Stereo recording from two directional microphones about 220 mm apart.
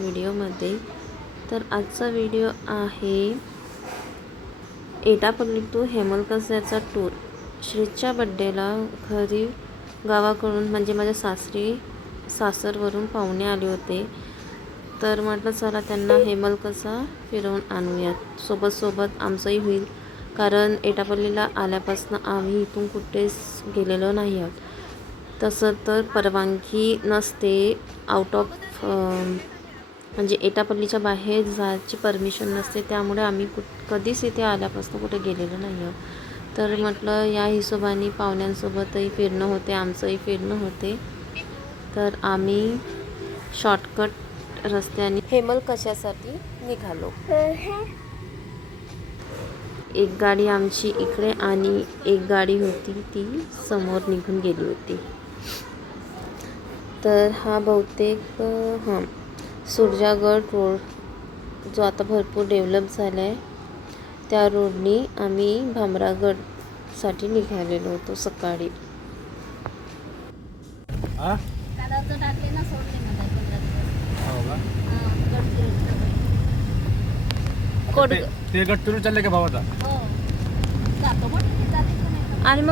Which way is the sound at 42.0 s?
5° left (ahead or behind).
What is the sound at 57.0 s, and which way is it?
A woman's voice, 5° left (ahead or behind).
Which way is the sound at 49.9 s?
5° left (ahead or behind).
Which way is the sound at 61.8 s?
Centre (ahead or behind).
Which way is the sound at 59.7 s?
Centre (ahead or behind).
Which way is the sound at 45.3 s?
20° left (ahead or behind).